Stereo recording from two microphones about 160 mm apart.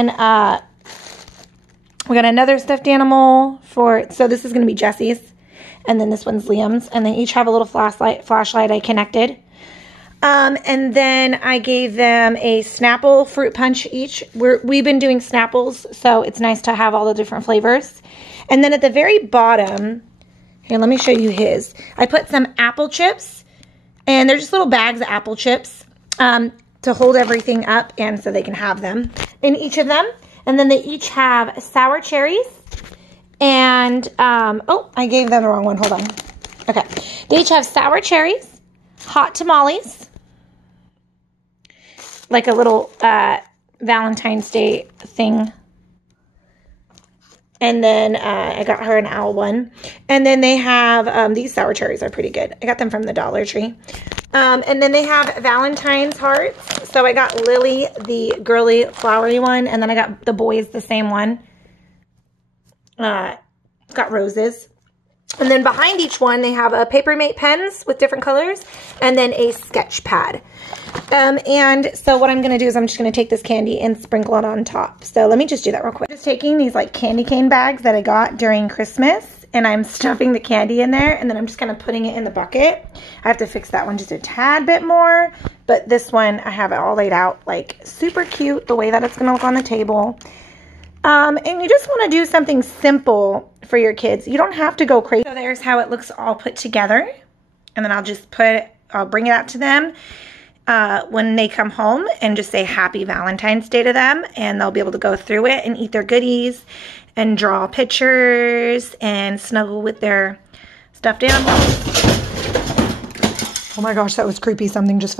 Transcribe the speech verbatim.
And uh, we got another stuffed animal for, so this is going to be Jesse's. And then this one's Liam's. And they each have a little flashlight, flashlight I connected. Um, and then I gave them a Snapple fruit punch each. We're, we've been doing Snapples, so it's nice to have all the different flavors. And then at the very bottom, here, let me show you his. I put some apple chips, and they're just little bags of apple chips um, to hold everything up, and so they can have them in each of them. And then they each have sour cherries. And, um, oh, I gave them the wrong one. Hold on. Okay. They each have sour cherries, hot tamales, like a little uh, Valentine's Day thing. And then uh, I got her an owl one. And then they have, um, these sour cherries are pretty good. I got them from the Dollar Tree. Um, and then they have Valentine's hearts. So I got Lily the girly flowery one. And then I got the boys the same one. Uh, got roses. And then behind each one, they have a Papermate pens with different colors and then a sketch pad. Um, and so what I'm going to do is I'm just going to take this candy and sprinkle it on top. So let me just do that real quick. I'm just taking these like candy cane bags that I got during Christmas, and I'm stuffing the candy in there, and then I'm just kind of putting it in the bucket. I have to fix that one just a tad bit more, but this one I have it all laid out like super cute the way that it's going to look on the table. Um, and you just want to do something simple for your kids. You don't have to go crazy. So there's how it looks all put together. And then I'll just put, I'll bring it out to them uh, when they come home and just say Happy Valentine's Day to them. And they'll be able to go through it and eat their goodies and draw pictures and snuggle with their stuffed animals. Oh my gosh, that was creepy. Something just fell.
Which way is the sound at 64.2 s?
25° left (ahead or behind).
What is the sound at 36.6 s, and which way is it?
Speech, 25° right (ahead or behind).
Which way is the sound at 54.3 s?
30° left (ahead or behind).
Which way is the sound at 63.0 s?
10° left (ahead or behind).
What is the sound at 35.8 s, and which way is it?
Speech, 35° left (ahead or behind).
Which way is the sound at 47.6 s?
5° right (ahead or behind).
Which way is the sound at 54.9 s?
15° left (ahead or behind).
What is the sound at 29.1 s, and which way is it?
A woman's voice, 15° left (ahead or behind).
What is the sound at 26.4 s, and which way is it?
Speech, 20° right (ahead or behind).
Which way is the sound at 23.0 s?
Centre (ahead or behind).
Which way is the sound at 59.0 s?
Centre (ahead or behind).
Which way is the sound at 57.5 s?
10° left (ahead or behind).